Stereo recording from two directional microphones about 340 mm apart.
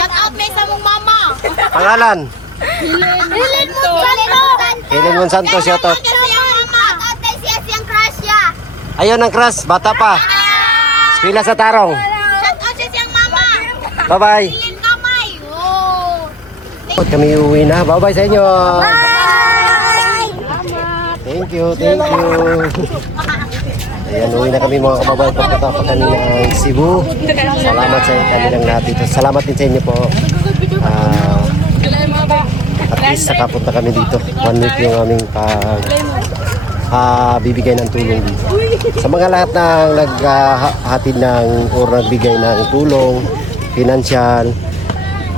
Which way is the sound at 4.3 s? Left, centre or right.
Centre.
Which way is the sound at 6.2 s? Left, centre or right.
Left.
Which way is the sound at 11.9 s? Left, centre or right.
Left.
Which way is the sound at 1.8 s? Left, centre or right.
Centre.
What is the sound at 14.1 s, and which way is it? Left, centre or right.
Speech, centre.